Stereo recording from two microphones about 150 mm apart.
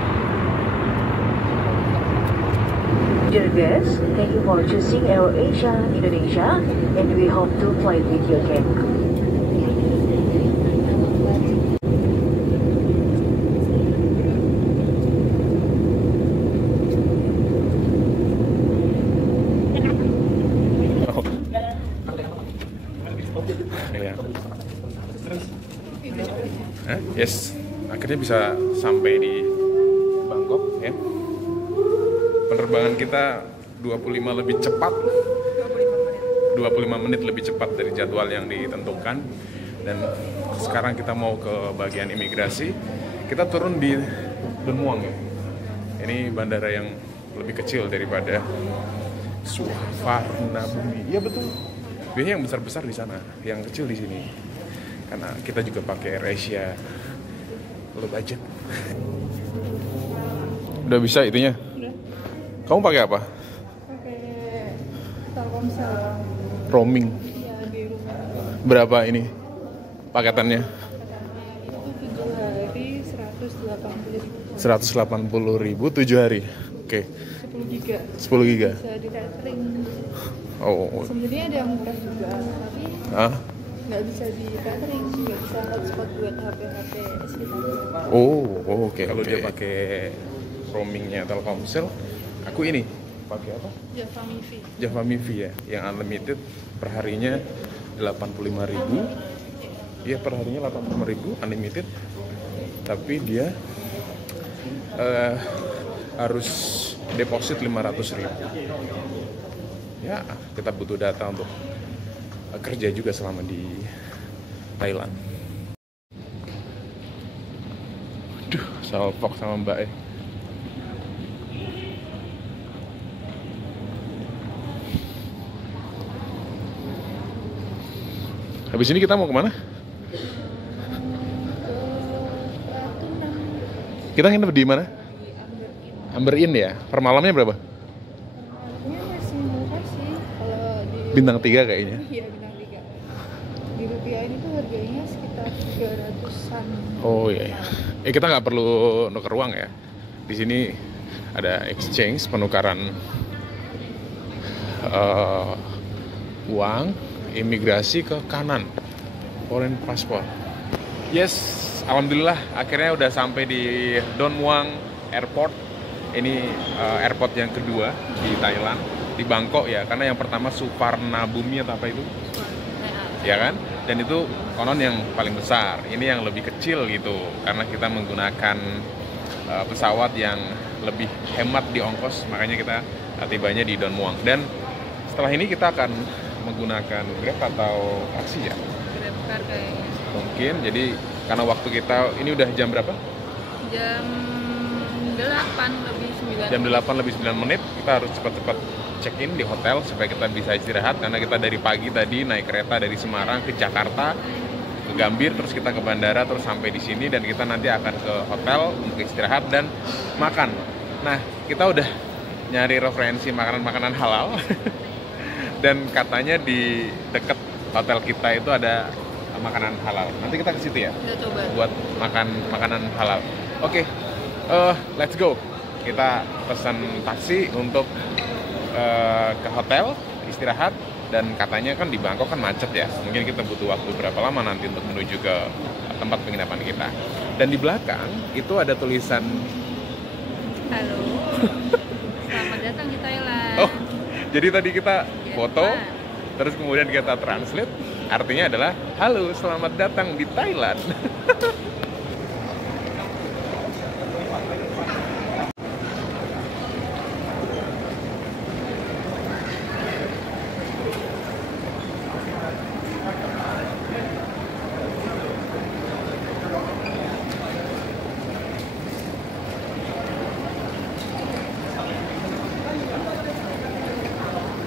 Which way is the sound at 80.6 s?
10° right (ahead or behind).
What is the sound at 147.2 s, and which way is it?
Speech, 10° right (ahead or behind).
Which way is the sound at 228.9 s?
5° right (ahead or behind).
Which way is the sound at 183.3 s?
5° right (ahead or behind).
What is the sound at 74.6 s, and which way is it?
Speech, 15° right (ahead or behind).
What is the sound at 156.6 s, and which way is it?
Speech, 15° right (ahead or behind).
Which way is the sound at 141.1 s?
25° right (ahead or behind).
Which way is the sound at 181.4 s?
5° right (ahead or behind).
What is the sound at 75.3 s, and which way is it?
Speech, centre (ahead or behind).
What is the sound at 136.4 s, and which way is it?
Speech, 10° left (ahead or behind).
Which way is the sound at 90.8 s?
Centre (ahead or behind).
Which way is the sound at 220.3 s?
15° right (ahead or behind).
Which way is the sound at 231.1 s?
5° right (ahead or behind).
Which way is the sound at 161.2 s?
5° right (ahead or behind).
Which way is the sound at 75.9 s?
20° right (ahead or behind).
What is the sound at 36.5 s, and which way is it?
A man's voice, 5° left (ahead or behind).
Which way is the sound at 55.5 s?
5° left (ahead or behind).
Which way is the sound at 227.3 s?
Centre (ahead or behind).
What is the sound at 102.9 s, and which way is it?
Speech, centre (ahead or behind).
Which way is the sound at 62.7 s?
15° right (ahead or behind).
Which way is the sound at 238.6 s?
15° left (ahead or behind).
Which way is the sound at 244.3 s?
Centre (ahead or behind).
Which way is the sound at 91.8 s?
5° right (ahead or behind).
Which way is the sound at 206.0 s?
Centre (ahead or behind).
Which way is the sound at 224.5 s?
5° right (ahead or behind).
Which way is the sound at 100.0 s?
5° right (ahead or behind).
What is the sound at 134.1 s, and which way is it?
Speech, 15° right (ahead or behind).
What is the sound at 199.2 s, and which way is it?
Speech, centre (ahead or behind).